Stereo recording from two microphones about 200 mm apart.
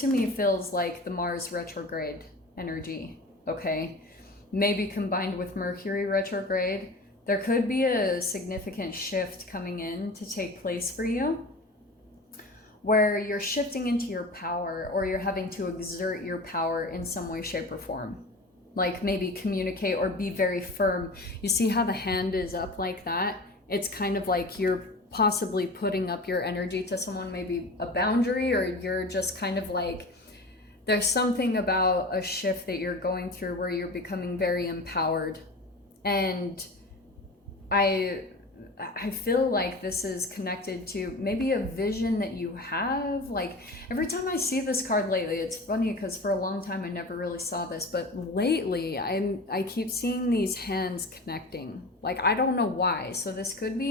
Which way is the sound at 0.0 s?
45° left (ahead or behind).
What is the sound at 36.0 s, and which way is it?
A woman's voice, 50° left (ahead or behind).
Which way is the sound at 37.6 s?
50° left (ahead or behind).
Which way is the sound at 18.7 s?
45° left (ahead or behind).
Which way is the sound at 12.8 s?
45° left (ahead or behind).